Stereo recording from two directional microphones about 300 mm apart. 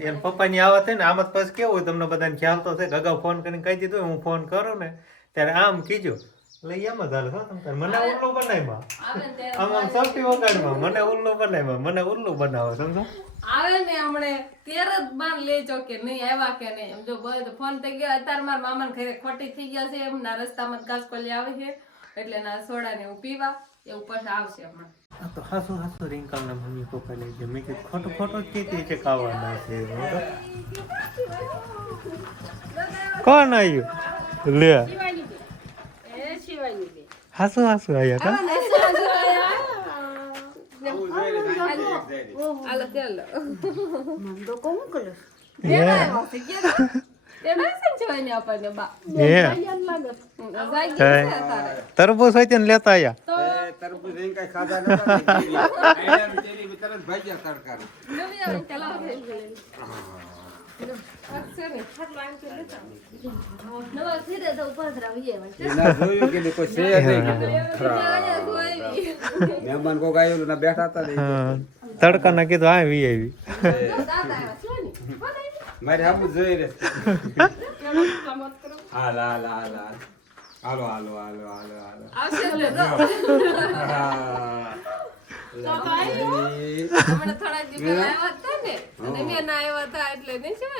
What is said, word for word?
એમ પપ્પાની આવત છે ને આમ જ પછી કેવું હોય તમને બધાને ખ્યાલ તો છે અગાઉ ફોન કરીને કહી દીધું હું ફોન કરું ને ત્યારે આમ કીજો એટલે એમ જ હાલ છો તમે મને ઉલ્લુ બનાવ્યા આમ આમ સસ્તી વગાડવા મને ઉલ્લુ બનાવ્યા મને ઉલ્લુ બનાવો સમજો આવે ને હમણે તેર જ બાર લેજો કે નહીં આવ્યા કે નહીં એમ જો બધો ફોન થઈ ગયો અત્યારે મારા મામાને ઘરે ખોટી થઈ ગયા છે એમના રસ્તામાં કાસકોલી આવે છે એટલે ના સોડા ને એવું પીવા એવું પછી આવશે હમણાં તો હાસુ હાસુ રિંકલના મમ્મી પપ્પા લઈ જાય મેં કીધું ખોટું ખોટું જ કીધી છે ખાવાના છે કોણ આવ્યું લે હાસુ હાસુ આયા કા આલો ચાલો મંદો કોમ કલો દેના છે કે દેના સંચવાને આપણને બા જાયન લાગે જાય તારે તરબૂચ હોય ને લેતા આયા તો તરબૂચ એન કઈ ખાધા નતા આયા તેરી તરત ભાગ્યા સરકાર નવી આવે ચલાવ અક્ષર ને ફટલાન કે લેતા નવા સીધે તો ઉપર આવીએ એના જોયું કે કોઈ છે નહીં મહેમાન કો ગાયો ના બેઠા હતા ને તડકા ના કીધું આ વી આવી મારે આમ જોઈ રે હાલ હાલ હાલ હાલો હાલો હાલો હાલો હાલો આવશે લે તો ભાઈ હમણાં થોડા દિવસ આવ્યા હતા ને અને મેં ના આવ્યા હતા એટલે નહીં છે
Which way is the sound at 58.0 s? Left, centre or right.
Centre.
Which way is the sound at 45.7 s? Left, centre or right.
Centre.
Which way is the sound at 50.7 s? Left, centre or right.
Centre.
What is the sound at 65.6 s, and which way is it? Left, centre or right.
Speech, centre.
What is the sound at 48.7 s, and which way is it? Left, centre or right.
Speech, centre.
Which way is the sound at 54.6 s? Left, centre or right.
Centre.